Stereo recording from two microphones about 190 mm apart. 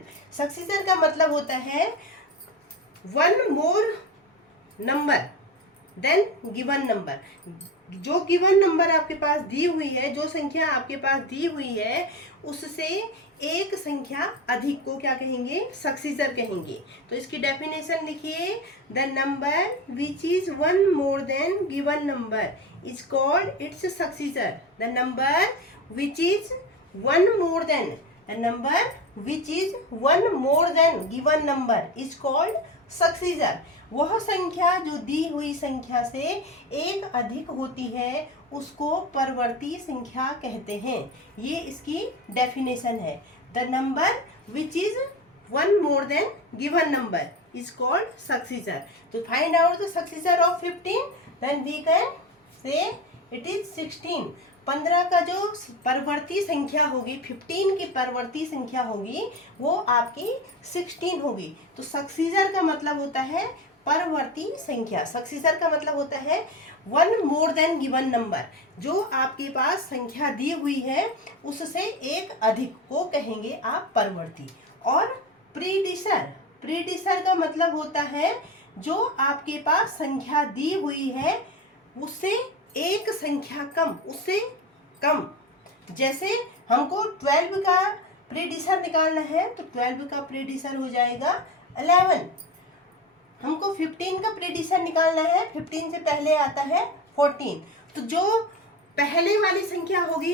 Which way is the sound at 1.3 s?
45° left (ahead or behind).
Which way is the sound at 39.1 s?
40° left (ahead or behind).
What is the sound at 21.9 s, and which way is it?
A woman's voice, 65° left (ahead or behind).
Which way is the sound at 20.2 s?
65° left (ahead or behind).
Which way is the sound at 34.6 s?
40° left (ahead or behind).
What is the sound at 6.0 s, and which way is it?
A woman's voice, 60° left (ahead or behind).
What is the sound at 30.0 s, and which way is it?
A woman's voice, 35° left (ahead or behind).